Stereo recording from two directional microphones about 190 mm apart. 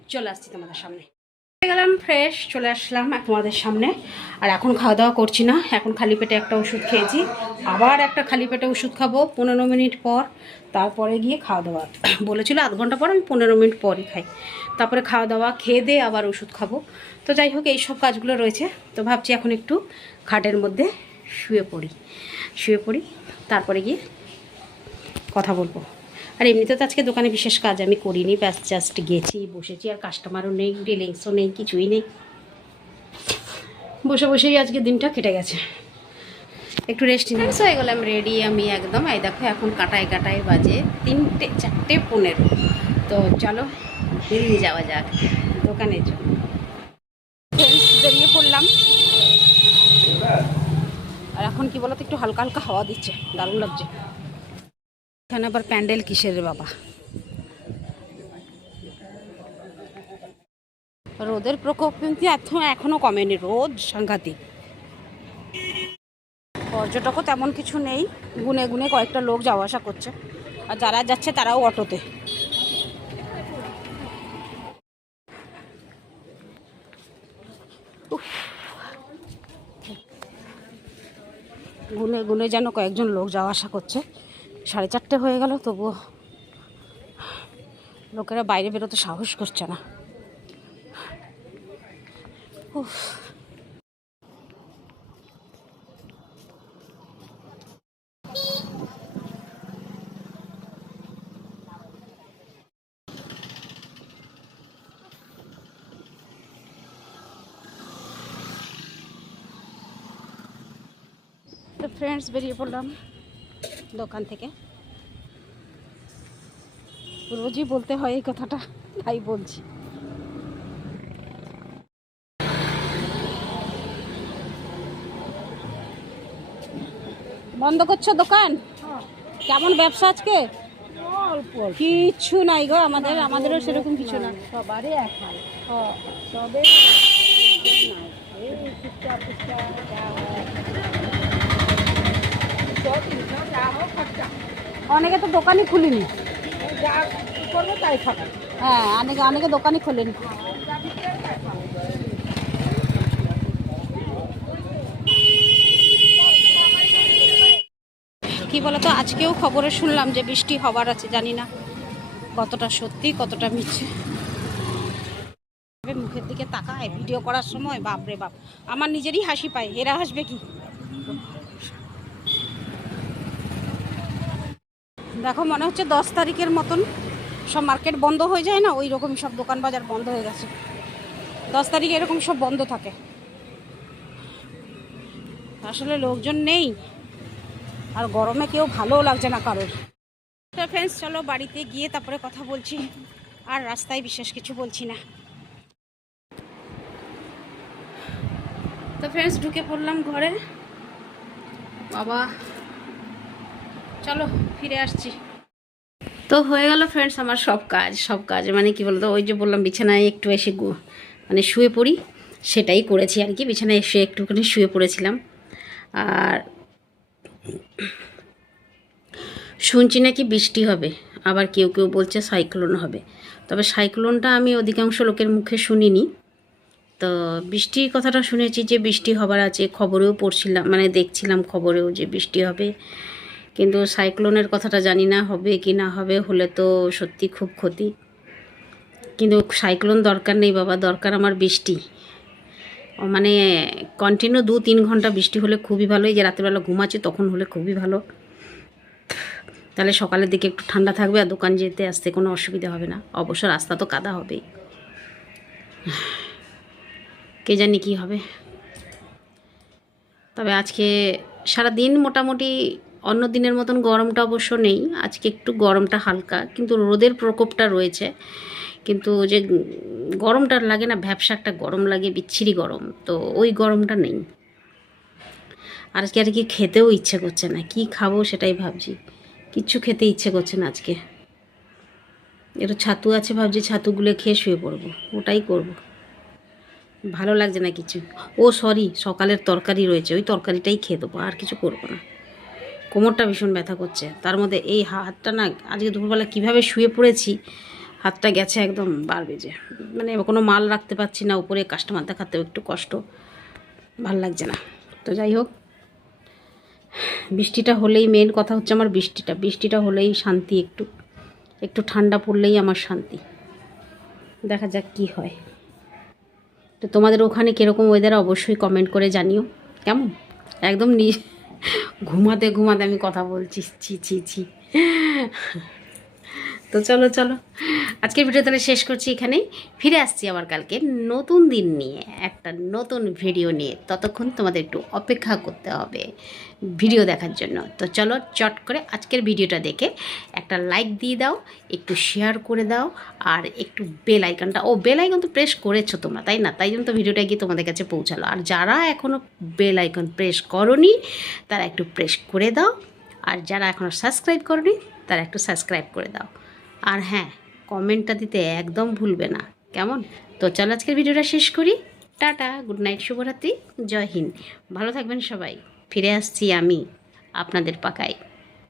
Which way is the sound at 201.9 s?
20° right (ahead or behind).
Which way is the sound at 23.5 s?
5° left (ahead or behind).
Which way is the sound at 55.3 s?
20° left (ahead or behind).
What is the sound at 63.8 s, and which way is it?
Speech, 15° left (ahead or behind).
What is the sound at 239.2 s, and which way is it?
Speech, 5° right (ahead or behind).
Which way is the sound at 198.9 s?
Centre (ahead or behind).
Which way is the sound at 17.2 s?
10° right (ahead or behind).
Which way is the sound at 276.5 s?
5° right (ahead or behind).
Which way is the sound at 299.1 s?
Centre (ahead or behind).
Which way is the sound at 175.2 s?
5° left (ahead or behind).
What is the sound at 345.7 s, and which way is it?
Speech, 5° right (ahead or behind).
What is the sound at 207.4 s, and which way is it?
Speech, 5° left (ahead or behind).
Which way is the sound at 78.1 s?
Centre (ahead or behind).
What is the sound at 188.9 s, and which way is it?
Speech, 10° right (ahead or behind).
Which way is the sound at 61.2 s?
5° right (ahead or behind).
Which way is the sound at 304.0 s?
Centre (ahead or behind).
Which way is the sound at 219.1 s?
Centre (ahead or behind).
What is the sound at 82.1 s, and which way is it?
Speech, 10° right (ahead or behind).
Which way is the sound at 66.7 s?
10° right (ahead or behind).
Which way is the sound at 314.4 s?
10° left (ahead or behind).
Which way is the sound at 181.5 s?
Centre (ahead or behind).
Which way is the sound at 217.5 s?
5° left (ahead or behind).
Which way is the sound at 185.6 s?
5° right (ahead or behind).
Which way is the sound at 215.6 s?
5° right (ahead or behind).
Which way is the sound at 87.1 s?
10° right (ahead or behind).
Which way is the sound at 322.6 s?
5° right (ahead or behind).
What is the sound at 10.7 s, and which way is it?
Speech, 10° right (ahead or behind).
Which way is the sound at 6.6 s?
10° right (ahead or behind).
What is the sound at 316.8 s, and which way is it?
Speech, centre (ahead or behind).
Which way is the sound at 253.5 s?
5° right (ahead or behind).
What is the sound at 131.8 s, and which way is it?
Speech, 35° right (ahead or behind).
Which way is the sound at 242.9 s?
Centre (ahead or behind).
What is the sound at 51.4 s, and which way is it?
Speech, 5° right (ahead or behind).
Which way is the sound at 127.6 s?
25° right (ahead or behind).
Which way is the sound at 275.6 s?
Centre (ahead or behind).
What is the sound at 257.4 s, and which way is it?
Speech, centre (ahead or behind).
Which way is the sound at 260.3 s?
Centre (ahead or behind).